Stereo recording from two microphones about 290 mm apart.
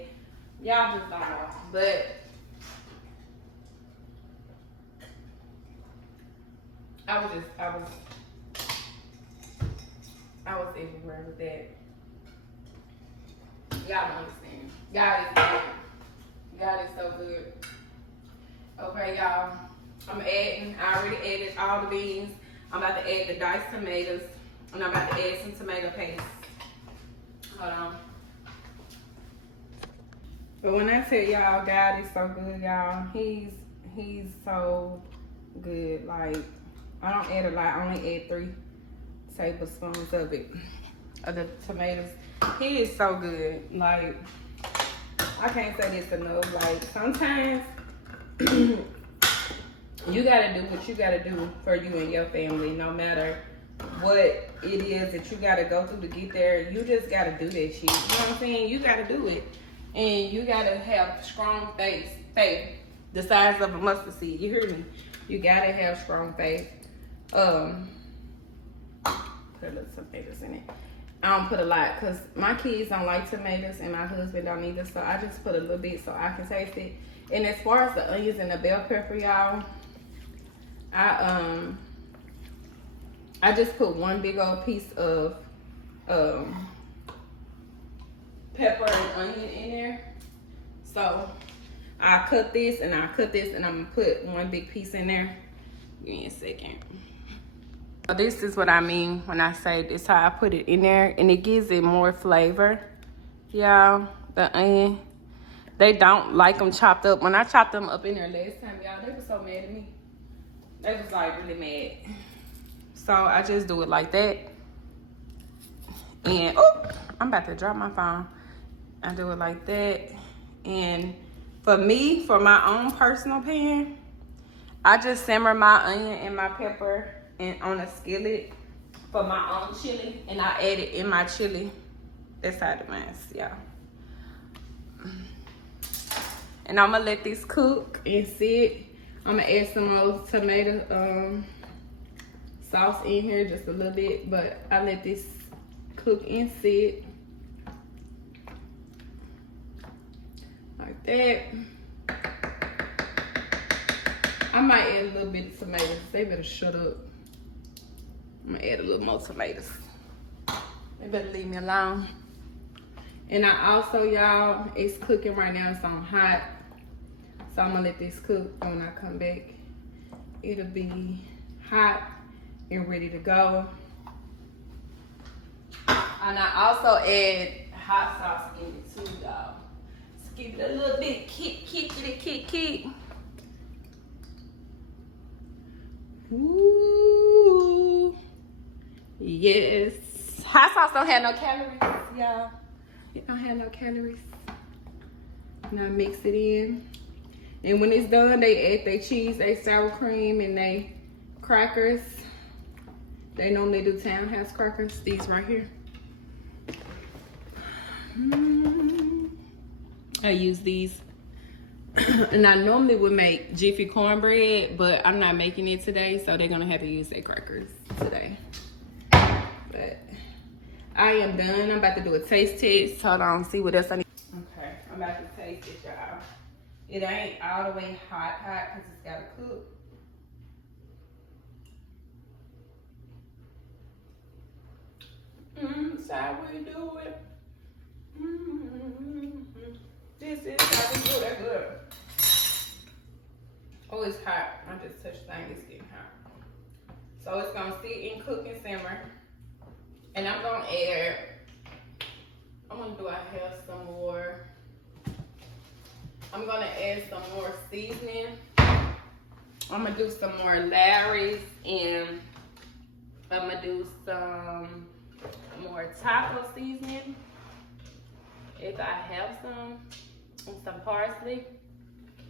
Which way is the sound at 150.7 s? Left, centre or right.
Left.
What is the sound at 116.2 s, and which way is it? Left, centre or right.
A woman's voice, centre.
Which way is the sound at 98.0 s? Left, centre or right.
Centre.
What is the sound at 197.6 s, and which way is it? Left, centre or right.
A woman's voice, left.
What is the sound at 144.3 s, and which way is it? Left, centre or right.
A woman's voice, left.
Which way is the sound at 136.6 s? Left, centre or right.
Centre.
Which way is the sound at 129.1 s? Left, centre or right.
Centre.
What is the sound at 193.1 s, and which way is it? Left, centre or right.
A woman's voice, left.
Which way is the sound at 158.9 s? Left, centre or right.
Left.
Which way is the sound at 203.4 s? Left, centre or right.
Left.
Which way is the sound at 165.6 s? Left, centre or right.
Left.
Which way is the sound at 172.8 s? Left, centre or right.
Left.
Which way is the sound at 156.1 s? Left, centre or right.
Left.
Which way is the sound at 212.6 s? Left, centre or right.
Left.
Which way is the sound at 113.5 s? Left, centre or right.
Right.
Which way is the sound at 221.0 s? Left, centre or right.
Left.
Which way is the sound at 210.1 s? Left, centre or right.
Left.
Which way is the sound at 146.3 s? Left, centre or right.
Left.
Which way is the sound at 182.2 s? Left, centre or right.
Centre.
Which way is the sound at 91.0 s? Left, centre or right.
Left.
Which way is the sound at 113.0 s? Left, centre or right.
Right.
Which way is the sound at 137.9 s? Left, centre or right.
Left.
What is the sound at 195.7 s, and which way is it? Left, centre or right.
A woman's voice, left.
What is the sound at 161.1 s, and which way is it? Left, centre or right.
A woman's voice, centre.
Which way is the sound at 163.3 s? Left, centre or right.
Left.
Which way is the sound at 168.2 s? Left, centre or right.
Left.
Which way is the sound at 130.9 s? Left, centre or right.
Centre.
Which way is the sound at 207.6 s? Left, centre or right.
Left.